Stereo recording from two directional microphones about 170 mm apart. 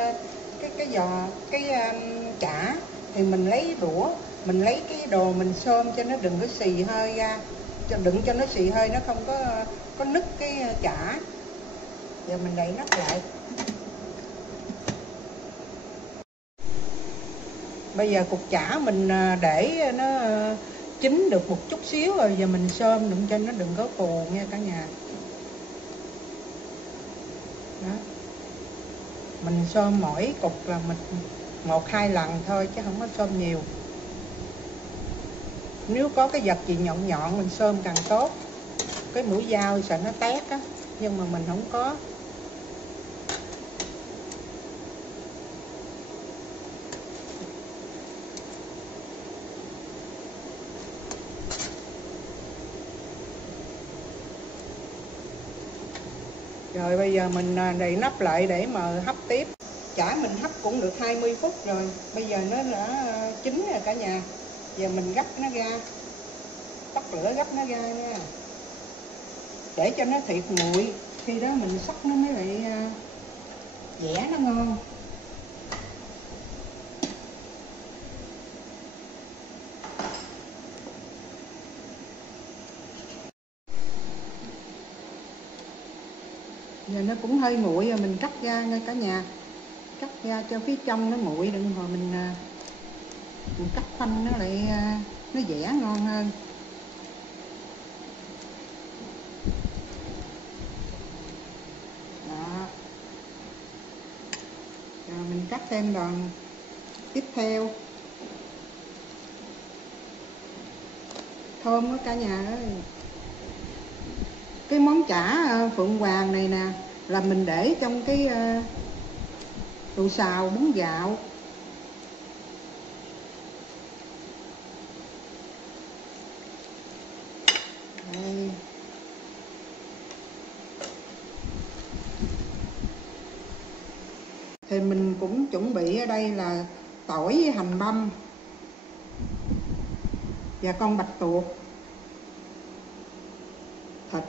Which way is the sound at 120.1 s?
20° left (ahead or behind).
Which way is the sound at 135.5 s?
Centre (ahead or behind).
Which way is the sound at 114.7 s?
15° left (ahead or behind).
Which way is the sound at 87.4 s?
20° left (ahead or behind).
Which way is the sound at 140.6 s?
15° left (ahead or behind).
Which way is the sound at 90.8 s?
15° left (ahead or behind).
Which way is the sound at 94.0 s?
20° left (ahead or behind).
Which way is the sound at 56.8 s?
5° left (ahead or behind).